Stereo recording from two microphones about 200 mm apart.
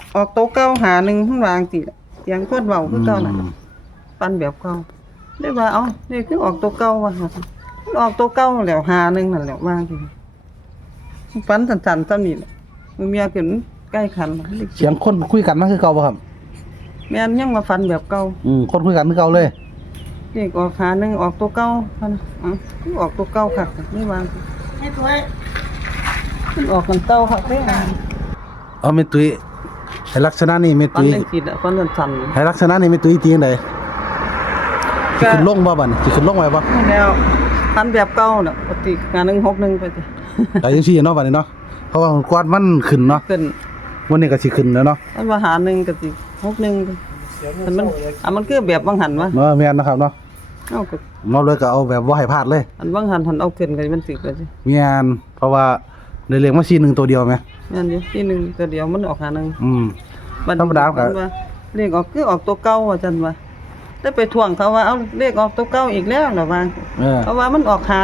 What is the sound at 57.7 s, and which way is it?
Speech, 5° right (ahead or behind).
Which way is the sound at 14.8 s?
25° right (ahead or behind).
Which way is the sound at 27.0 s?
25° left (ahead or behind).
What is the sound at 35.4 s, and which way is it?
Speech, 25° left (ahead or behind).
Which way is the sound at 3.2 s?
20° left (ahead or behind).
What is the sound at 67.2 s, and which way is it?
Speech, centre (ahead or behind).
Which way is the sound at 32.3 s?
10° left (ahead or behind).